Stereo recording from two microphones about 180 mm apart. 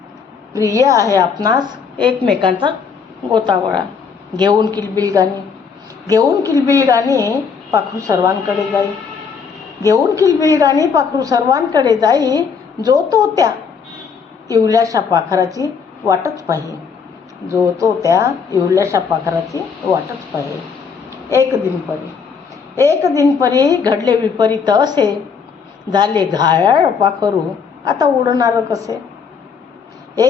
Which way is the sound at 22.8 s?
15° right (ahead or behind).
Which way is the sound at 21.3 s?
15° right (ahead or behind).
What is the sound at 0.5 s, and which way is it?
A woman's voice, 15° right (ahead or behind).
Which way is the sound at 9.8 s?
20° right (ahead or behind).